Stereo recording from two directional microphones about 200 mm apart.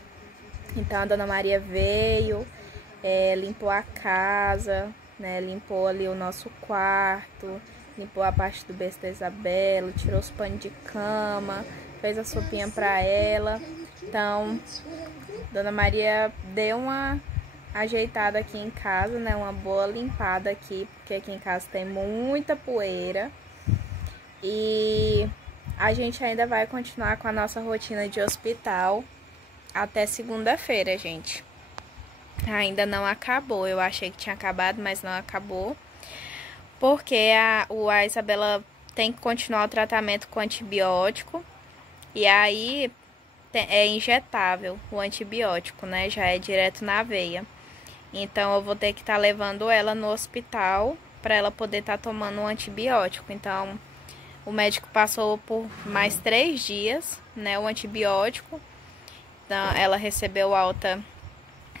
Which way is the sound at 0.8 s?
15° right (ahead or behind).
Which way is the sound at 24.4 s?
65° right (ahead or behind).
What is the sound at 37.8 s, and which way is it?
Speech, 5° right (ahead or behind).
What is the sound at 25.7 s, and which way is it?
A woman's voice, 15° right (ahead or behind).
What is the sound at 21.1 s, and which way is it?
Speech, 15° right (ahead or behind).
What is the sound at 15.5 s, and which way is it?
Speech, 10° right (ahead or behind).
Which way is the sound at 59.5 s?
5° right (ahead or behind).